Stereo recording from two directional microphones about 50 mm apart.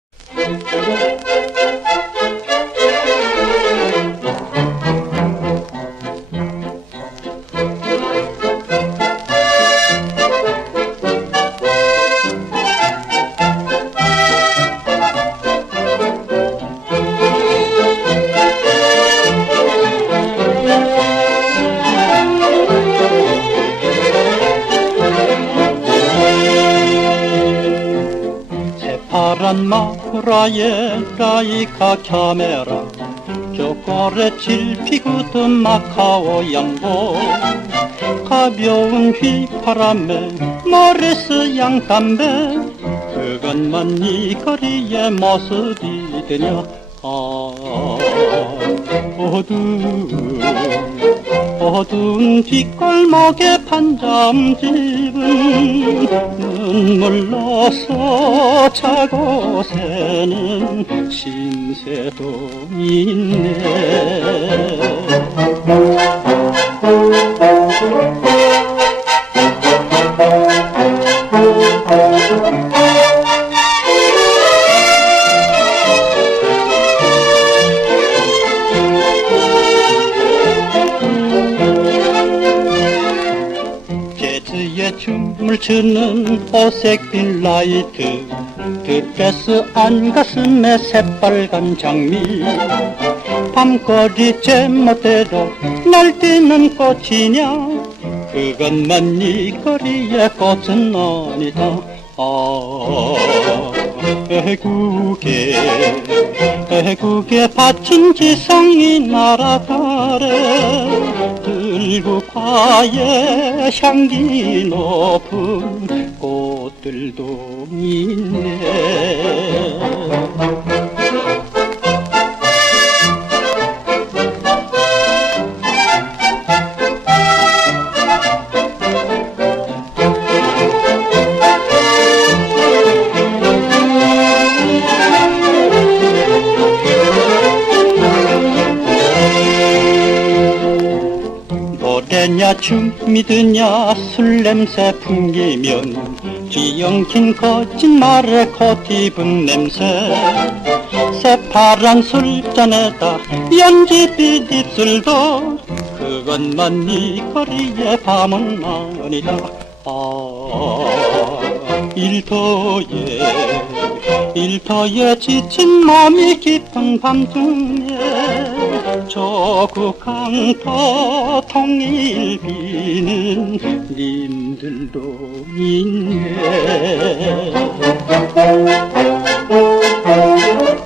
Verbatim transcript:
파란 마라에 라이카 카메라 교골에 질피구던 마카오 양보 가벼운 휘파람에 모레스 양담배 그것만 네 거리의 모습이 되냐 아 어두운 어두운 뒷골목의 판잠집은 눈물로서 자고 새는 신세도 있네. 재즈에 춤을 추는 오색빛 라이트 드레스 안 가슴에 새빨간 장미 밤거리 제멋대로 날뛰는 꽃이냐 그것만 네 거리의 꽃은 아니다 아 애국에 애국에 바친 지성이 날아가래 들국화에 향기 높은 꽃들도 있네. 노래냐 춤이 드냐 술 냄새 풍기면 뒤엉킨 거짓말에 콧입은 냄새 새파란 술잔에다 연지빛 입술도 그것만 네 거리의 밤은 아니다 아 일터에 일터에 지친 몸이 깊은 밤중에 조국 강터 통일 비는 님들도 있네.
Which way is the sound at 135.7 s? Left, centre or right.
Left.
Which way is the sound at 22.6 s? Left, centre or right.
Left.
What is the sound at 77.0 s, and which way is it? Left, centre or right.
Music, left.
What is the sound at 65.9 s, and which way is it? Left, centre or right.
Brass instrument, left.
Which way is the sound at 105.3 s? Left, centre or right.
Centre.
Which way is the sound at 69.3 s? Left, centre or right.
Left.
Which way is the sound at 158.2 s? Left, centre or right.
Left.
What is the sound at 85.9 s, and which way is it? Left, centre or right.
Music, left.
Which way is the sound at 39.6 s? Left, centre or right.
Centre.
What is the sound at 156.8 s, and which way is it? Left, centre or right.
A man's voice, left.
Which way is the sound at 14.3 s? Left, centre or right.
Left.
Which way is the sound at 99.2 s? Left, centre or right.
Centre.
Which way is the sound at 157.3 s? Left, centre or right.
Left.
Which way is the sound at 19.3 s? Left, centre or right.
Left.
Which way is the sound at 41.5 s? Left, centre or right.
Centre.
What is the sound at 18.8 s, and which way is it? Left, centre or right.
Music, left.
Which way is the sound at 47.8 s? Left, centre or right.
Left.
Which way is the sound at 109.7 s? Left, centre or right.
Centre.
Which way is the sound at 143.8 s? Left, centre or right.
Centre.